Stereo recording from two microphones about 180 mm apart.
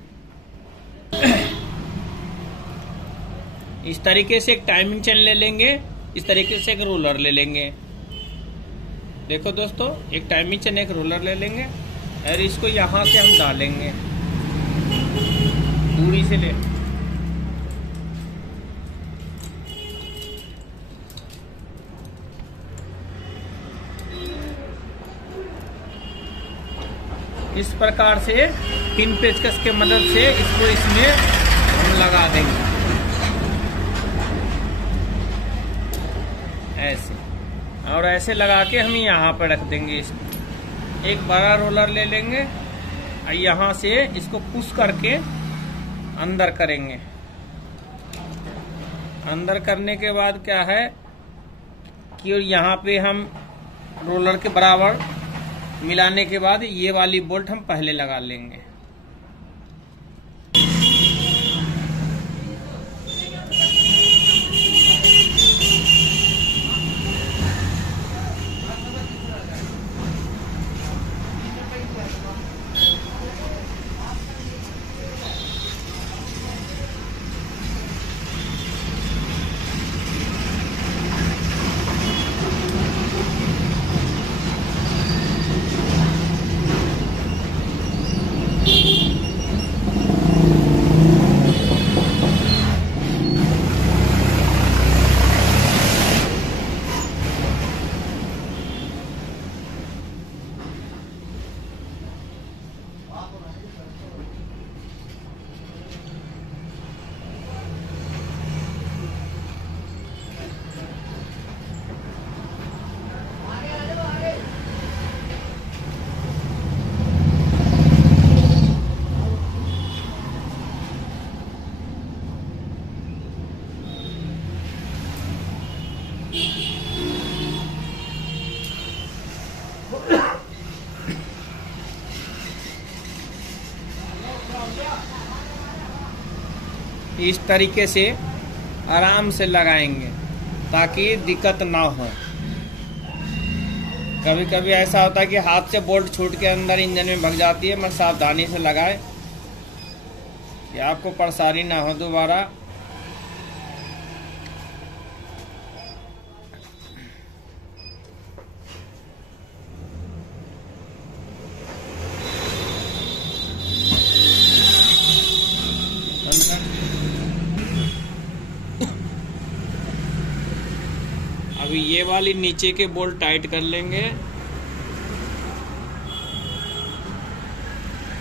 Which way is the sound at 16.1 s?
75° left (ahead or behind).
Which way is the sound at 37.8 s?
85° left.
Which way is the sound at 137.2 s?
60° left (ahead or behind).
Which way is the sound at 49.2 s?
65° left (ahead or behind).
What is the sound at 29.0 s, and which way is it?
Speech, 75° left (ahead or behind).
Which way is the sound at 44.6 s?
70° left (ahead or behind).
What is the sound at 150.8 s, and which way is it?
Speech, 55° left (ahead or behind).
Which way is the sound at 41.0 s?
80° left.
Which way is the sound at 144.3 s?
55° left (ahead or behind).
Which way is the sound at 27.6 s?
90° left.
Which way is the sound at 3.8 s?
65° left (ahead or behind).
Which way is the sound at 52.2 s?
75° left (ahead or behind).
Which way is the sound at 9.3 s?
55° left (ahead or behind).